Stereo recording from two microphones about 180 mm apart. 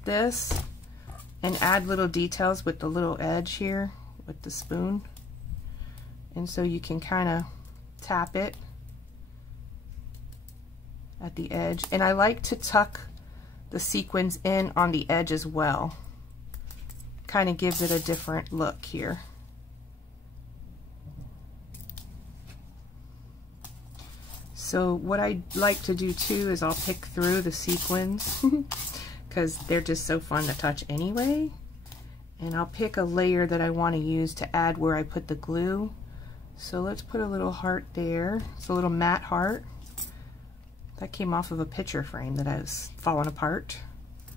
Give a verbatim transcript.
this and add little details with the little edge here with the spoon. And so you can kind of tap it at the edge. And I like to tuck the sequins in on the edge as well. Kind of gives it a different look here. So what I like to do too is I'll pick through the sequins because they're just so fun to touch anyway. And I'll pick a layer that I want to use to add where I put the glue. So let's put a little heart there. It's a little matte heart. That came off of a picture frame that I was falling apart.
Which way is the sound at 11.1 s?
20° left (ahead or behind).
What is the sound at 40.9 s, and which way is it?
Speech, 20° left (ahead or behind).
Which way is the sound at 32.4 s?
20° left (ahead or behind).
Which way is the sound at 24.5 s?
20° left (ahead or behind).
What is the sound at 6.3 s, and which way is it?
Speech, 20° left (ahead or behind).